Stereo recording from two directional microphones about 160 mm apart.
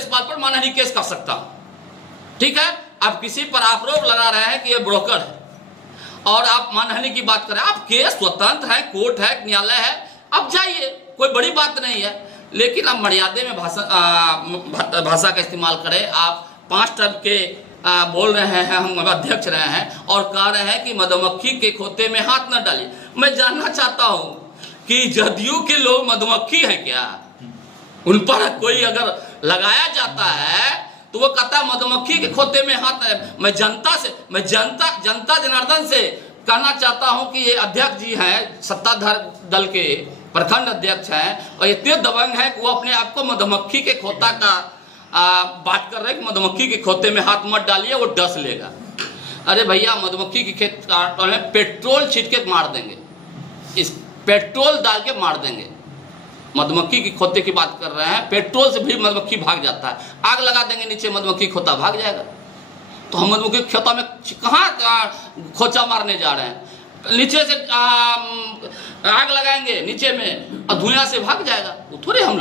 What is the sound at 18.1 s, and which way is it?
A man's voice, 5° left (ahead or behind).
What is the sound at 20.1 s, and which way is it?
A man's voice, centre (ahead or behind).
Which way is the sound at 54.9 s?
15° left (ahead or behind).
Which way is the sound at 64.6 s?
15° left (ahead or behind).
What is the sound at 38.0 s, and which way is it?
A man's voice, 15° left (ahead or behind).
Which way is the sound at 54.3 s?
Centre (ahead or behind).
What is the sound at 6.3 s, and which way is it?
A man's voice, 5° left (ahead or behind).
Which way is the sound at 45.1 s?
10° left (ahead or behind).